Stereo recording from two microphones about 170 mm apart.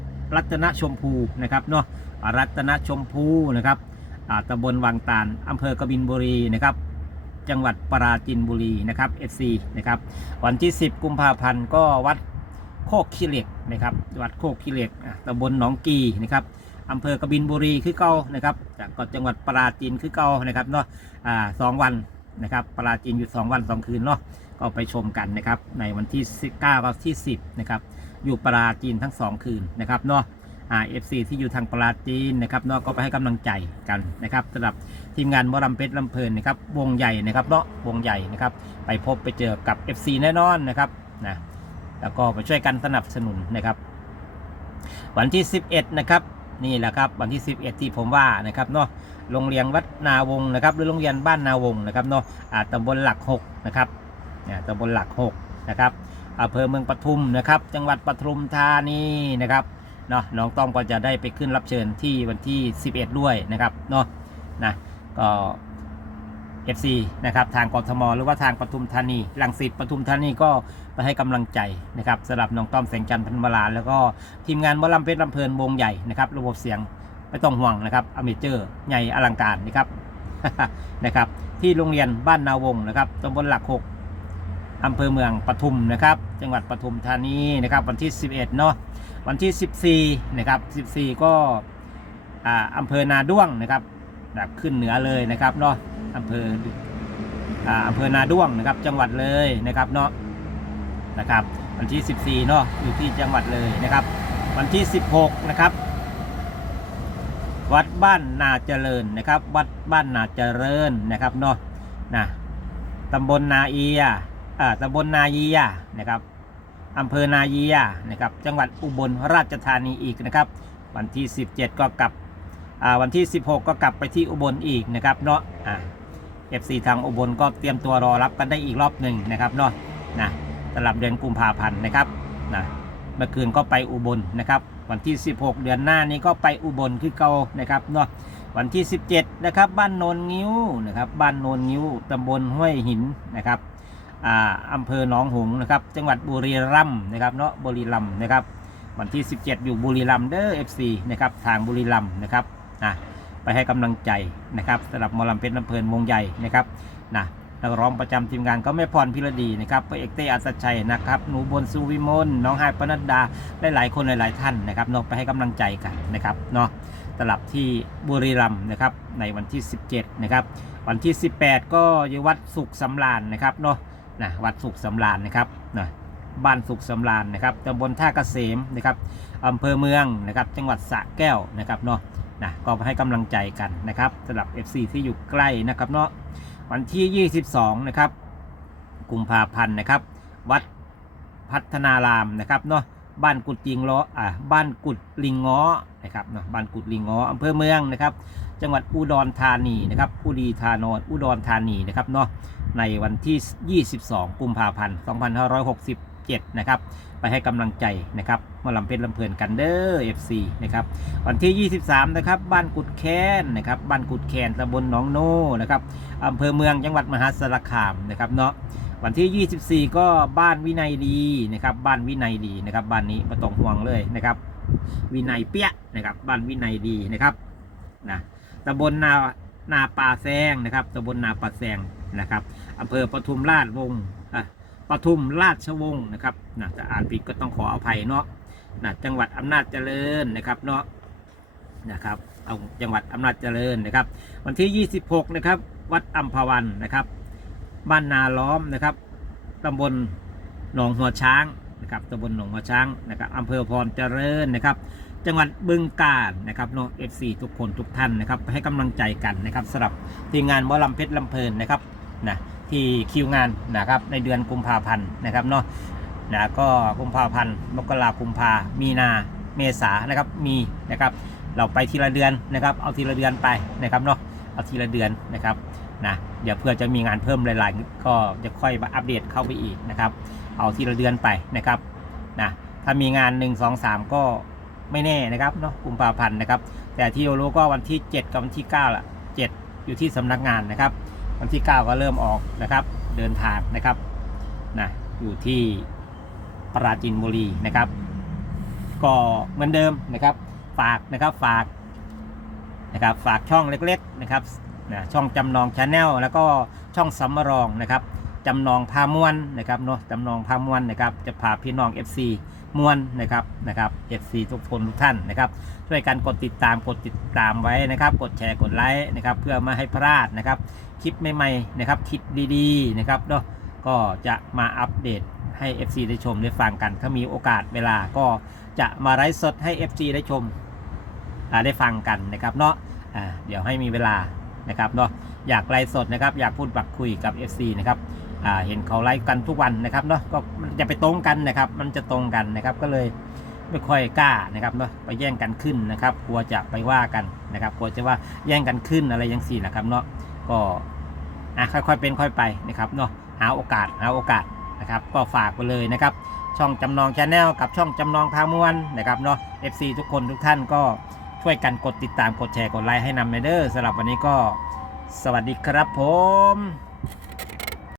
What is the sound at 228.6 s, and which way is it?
A man's voice, 5° right (ahead or behind).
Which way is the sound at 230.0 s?
5° right (ahead or behind).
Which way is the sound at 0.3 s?
10° right (ahead or behind).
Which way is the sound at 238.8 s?
5° right (ahead or behind).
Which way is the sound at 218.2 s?
10° right (ahead or behind).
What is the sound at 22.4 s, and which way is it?
Speech, 5° right (ahead or behind).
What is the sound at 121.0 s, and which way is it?
Speech, 10° right (ahead or behind).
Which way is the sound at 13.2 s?
5° right (ahead or behind).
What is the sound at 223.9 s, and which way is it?
A man's voice, 10° right (ahead or behind).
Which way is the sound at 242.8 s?
10° right (ahead or behind).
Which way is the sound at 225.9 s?
10° right (ahead or behind).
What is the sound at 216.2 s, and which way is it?
A man's voice, 5° right (ahead or behind).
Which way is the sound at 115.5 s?
5° right (ahead or behind).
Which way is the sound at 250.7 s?
5° right (ahead or behind).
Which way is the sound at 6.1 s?
5° right (ahead or behind).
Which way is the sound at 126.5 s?
5° right (ahead or behind).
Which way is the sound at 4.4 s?
10° right (ahead or behind).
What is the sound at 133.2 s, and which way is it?
Speech, 5° right (ahead or behind).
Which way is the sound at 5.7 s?
20° right (ahead or behind).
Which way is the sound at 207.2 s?
5° right (ahead or behind).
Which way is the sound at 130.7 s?
5° right (ahead or behind).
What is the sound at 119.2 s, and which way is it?
Speech, 5° right (ahead or behind).